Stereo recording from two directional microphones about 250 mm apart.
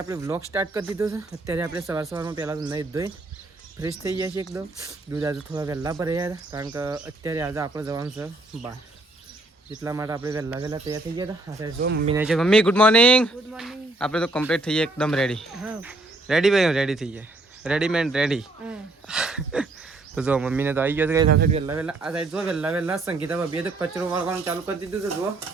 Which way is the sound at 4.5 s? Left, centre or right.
Centre.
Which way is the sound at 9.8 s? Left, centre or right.
Centre.